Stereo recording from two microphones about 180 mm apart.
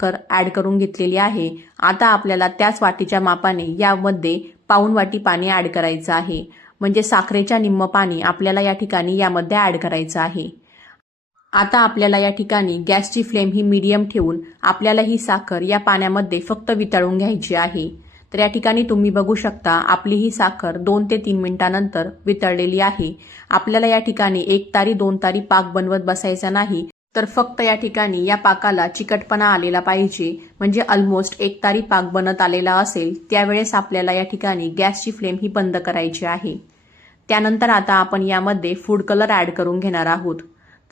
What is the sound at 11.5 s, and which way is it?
A woman's voice, 20° left (ahead or behind).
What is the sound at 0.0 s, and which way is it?
A woman's voice, 15° left (ahead or behind).